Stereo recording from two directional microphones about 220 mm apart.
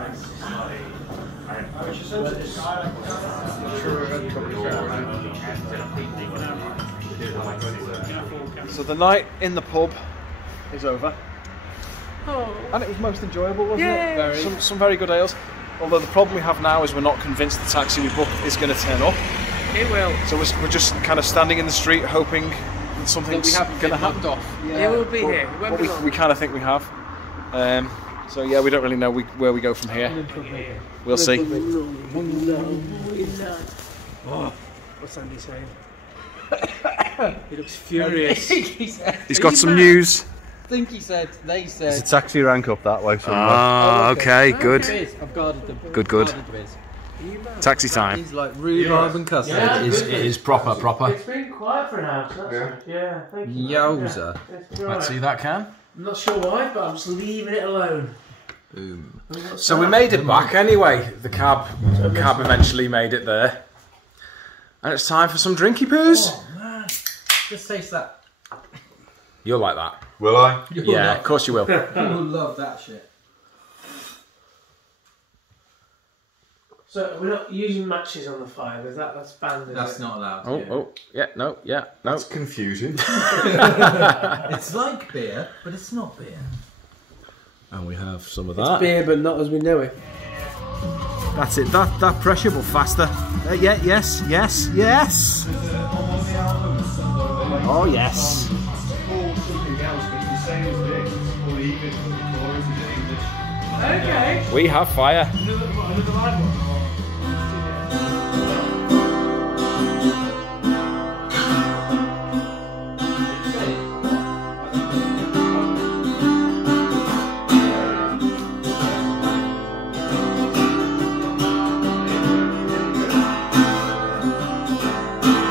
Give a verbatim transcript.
So the night in the pub is over. Oh. And it was most enjoyable, wasn't Yay. it? Very. Some, some very good ales. Although the problem we have now is we're not convinced the taxi we booked is going to turn up. It will. So we're just kind of standing in the street hoping that something's going to happen. Off. Yeah. It will be but, here. It won't be we, we kind of think we have. Um, so yeah, we don't really know we, where we go from here. We'll see. Oh, what's Andy saying? He looks furious. he He's got some news. I think he said, they said... There's a taxi rank up that way somewhere. Ah, oh, okay, okay, good. I've guarded them. Good, good. Guarded taxi time. He's like rhubarb yeah. and custard. Yeah, it, is, it is proper, proper. It's been quiet for an hour, so that's yeah. yeah, thank you. Yowza. Yeah, let's see that can. I'm not sure why, but I'm just leaving it alone. Boom. So we made it back anyway. The cab, the cab eventually made it there. And it's time for some drinky poos. Oh, man. Just taste that. You'll like that. Will I? You'll yeah, love. Of course you will. You'll love that shit. So we're not using matches on the fire, because that, that's banned. That's it? Not allowed. Oh, yeah. oh, yeah, no, yeah, no. That's confusing. It's like beer, but it's not beer. And we have some of that. It's beer, but not as we know it. That's it. That that pressure, but faster. Uh, yeah, yes, yes, yes. Oh yes. Okay. We have fire.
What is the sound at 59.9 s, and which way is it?
Speech, 5° left (ahead or behind).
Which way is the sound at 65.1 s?
10° left (ahead or behind).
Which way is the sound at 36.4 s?
35° left (ahead or behind).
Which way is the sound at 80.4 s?
5° left (ahead or behind).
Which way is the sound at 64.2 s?
10° left (ahead or behind).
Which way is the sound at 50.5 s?
5° left (ahead or behind).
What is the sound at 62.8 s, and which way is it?
Speech, 10° left (ahead or behind).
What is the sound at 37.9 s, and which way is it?
A man's voice, 50° left (ahead or behind).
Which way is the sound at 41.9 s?
20° right (ahead or behind).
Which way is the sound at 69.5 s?
10° left (ahead or behind).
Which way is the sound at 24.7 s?
15° right (ahead or behind).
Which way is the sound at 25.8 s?
5° left (ahead or behind).